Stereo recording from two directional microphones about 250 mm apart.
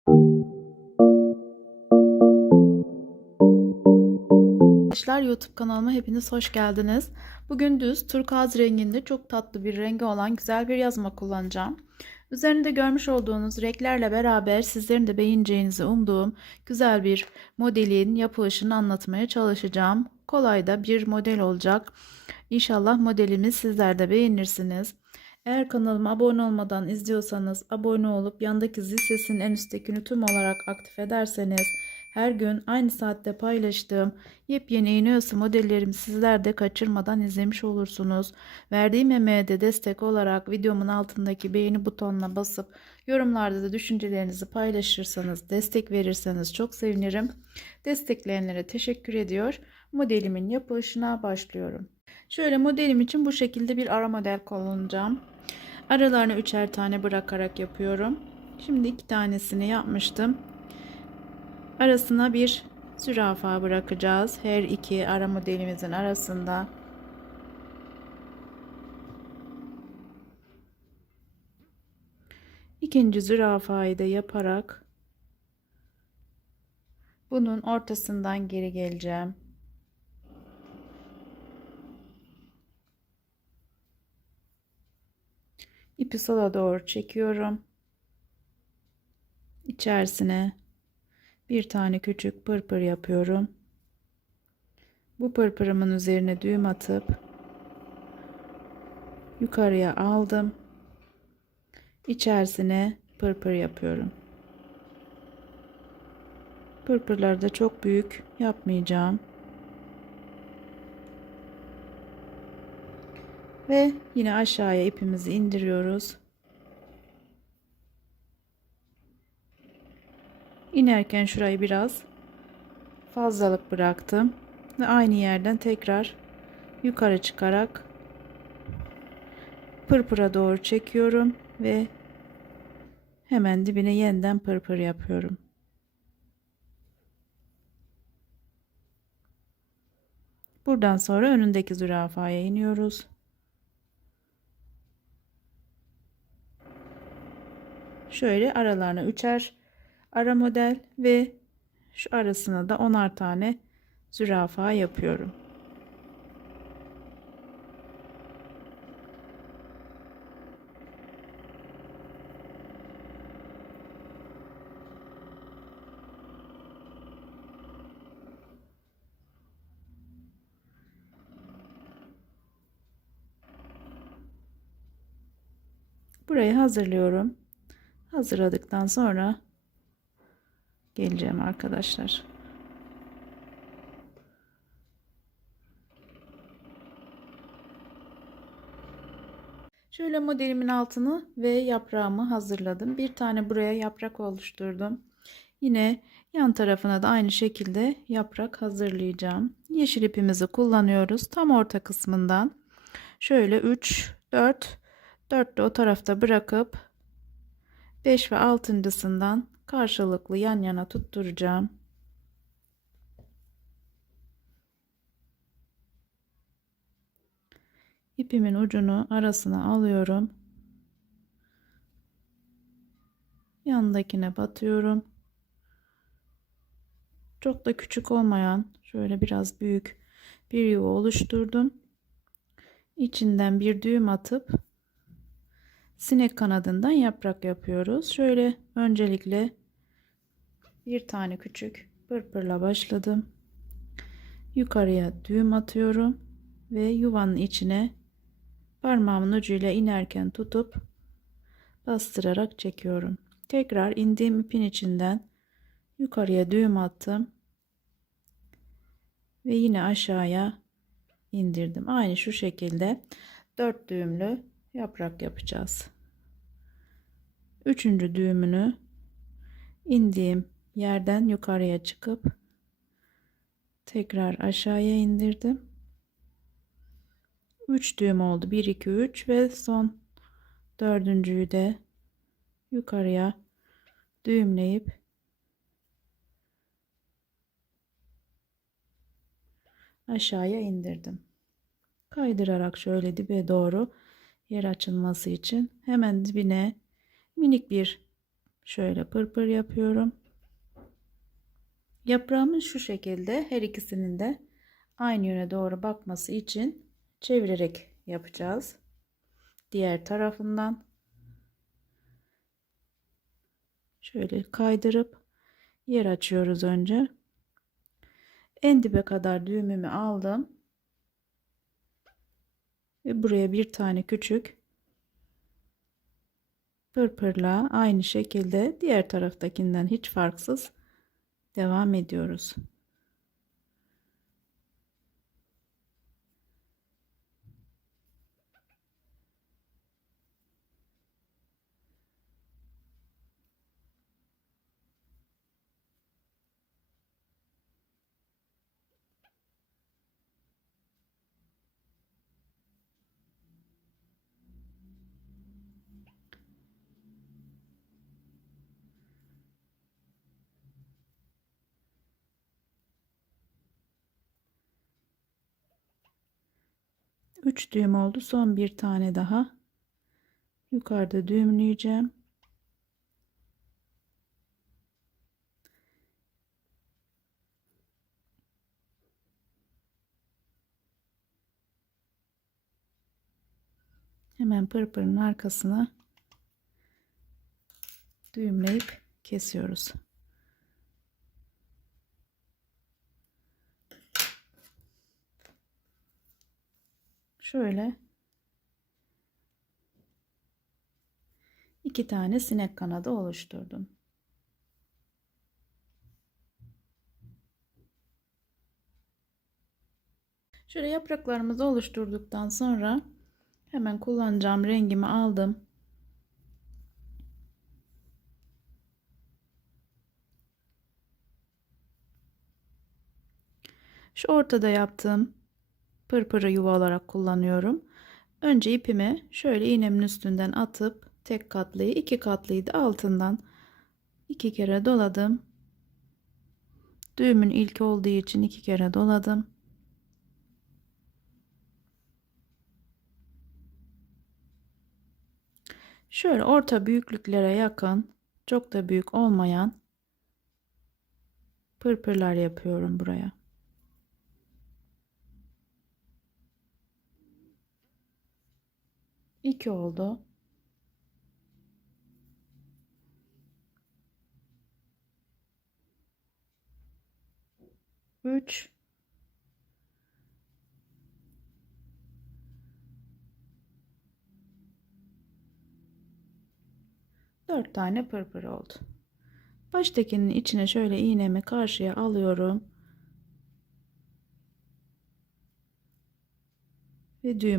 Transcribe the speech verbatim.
Arkadaşlar, YouTube kanalıma hepiniz hoş geldiniz. Bugün düz turkuaz renginde çok tatlı bir rengi olan güzel bir yazma kullanacağım. Üzerinde görmüş olduğunuz renklerle beraber sizlerin de beğeneceğinizi umduğum güzel bir modelin yapılışını anlatmaya çalışacağım. Kolay da bir model olacak. İnşallah modelimi sizler de beğenirsiniz. Eğer kanalıma abone olmadan izliyorsanız abone olup yandaki zil sesinin en üsttekini tüm olarak aktif ederseniz her gün aynı saatte paylaştığım yepyeni iğne oyası modellerimi sizler de kaçırmadan izlemiş olursunuz. Verdiğim emeğe de destek olarak videomun altındaki beğeni butonuna basıp yorumlarda da düşüncelerinizi paylaşırsanız, destek verirseniz çok sevinirim. Destekleyenlere teşekkür ediyor. Modelimin yapılışına başlıyorum. Şöyle modelim için bu şekilde bir ara model kullanacağım. Aralarına üçer tane bırakarak yapıyorum. Şimdi iki tanesini yapmıştım. Arasına bir zürafa bırakacağız. Her iki ara modelimizin arasında. İkinci zürafayı da yaparak bunun ortasından geri geleceğim. İpi sola doğru çekiyorum. İçerisine bir tane küçük pırpır yapıyorum. Bu pırpırımın üzerine düğüm atıp yukarıya aldım. İçerisine pırpır yapıyorum. Pırpırları da çok büyük yapmayacağım. Ve yine aşağıya ipimizi indiriyoruz. İnerken şurayı biraz fazlalık bıraktım ve aynı yerden tekrar yukarı çıkarak pırpıra doğru çekiyorum ve hemen dibine yeniden pırpır yapıyorum. Buradan sonra önündeki zürafaya iniyoruz. Şöyle aralarına üçer ara model ve şu arasına da onar tane zürafa yapıyorum. Burayı hazırlıyorum. Hazırladıktan sonra geleceğim arkadaşlar. Şöyle modelimin altını ve yaprağımı hazırladım. Bir tane buraya yaprak oluşturdum. Yine yan tarafına da aynı şekilde yaprak hazırlayacağım. Yeşil ipimizi kullanıyoruz. Tam orta kısmından şöyle üç, dört, dört de o tarafta bırakıp beş ve altıncısından karşılıklı yan yana tutturacağım. İpimin ucunu arasına alıyorum. Yanındakine batıyorum. Çok da küçük olmayan şöyle biraz büyük bir yuva oluşturdum. İçinden bir düğüm atıp sinek kanadından yaprak yapıyoruz. Şöyle öncelikle bir tane küçük pırpırla başladım. Yukarıya düğüm atıyorum ve yuvanın içine parmağımın ucuyla inerken tutup bastırarak çekiyorum. Tekrar indiğim ipin içinden yukarıya düğüm attım. Ve yine aşağıya indirdim. Aynı şu şekilde dört düğümlü yaprak yapacağız. Üçüncü düğümünü indiğim yerden yukarıya çıkıp tekrar aşağıya indirdim. üç düğüm oldu. bir iki üç ve son dördüncüyü de yukarıya düğümleyip aşağıya indirdim. Kaydırarak şöyle dibe doğru yer açılması için hemen dibine minik bir şöyle pırpır yapıyorum. Yaprağımın şu şekilde her ikisinin de aynı yöne doğru bakması için çevirerek yapacağız. Diğer tarafından şöyle kaydırıp yer açıyoruz önce. En dibe kadar düğümümü aldım ve buraya bir tane küçük pırpırla aynı şekilde diğer taraftakinden hiç farksız devam ediyoruz. üç düğüm oldu. Son bir tane daha yukarıda düğümleyeceğim. Hemen pırpırın arkasına düğümleyip kesiyoruz. Şöyle iki tane sinek kanadı oluşturdum. Şöyle yapraklarımızı oluşturduktan sonra hemen kullanacağım rengimi aldım. Şu ortada yaptığım pırpırı yuva olarak kullanıyorum. Önce ipimi şöyle iğnemin üstünden atıp tek katlıyı, iki katlıyı da altından iki kere doladım. Düğümün ilk olduğu için iki kere doladım. Şöyle orta büyüklüklere yakın, çok da büyük olmayan pırpırlar yapıyorum buraya. iki oldu. üç. dört tane pırpır oldu. Baştakinin içine şöyle iğnemi karşıya alıyorum. Ve düğüm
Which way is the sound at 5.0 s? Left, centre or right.
Centre.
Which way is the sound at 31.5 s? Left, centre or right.
Centre.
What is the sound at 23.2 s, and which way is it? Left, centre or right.
Speech, right.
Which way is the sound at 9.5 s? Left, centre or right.
Centre.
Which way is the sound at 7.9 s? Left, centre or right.
Right.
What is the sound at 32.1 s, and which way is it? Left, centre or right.
A woman's voice, right.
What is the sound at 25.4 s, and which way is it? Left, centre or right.
A woman's voice, right.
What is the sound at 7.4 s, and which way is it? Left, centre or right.
A woman's voice, centre.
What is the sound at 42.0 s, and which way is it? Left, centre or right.
A woman's voice, centre.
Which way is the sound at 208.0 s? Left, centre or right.
Right.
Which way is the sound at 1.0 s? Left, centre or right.
Centre.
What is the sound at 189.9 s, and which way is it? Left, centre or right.
A woman's voice, centre.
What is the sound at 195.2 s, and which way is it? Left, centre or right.
Speech, right.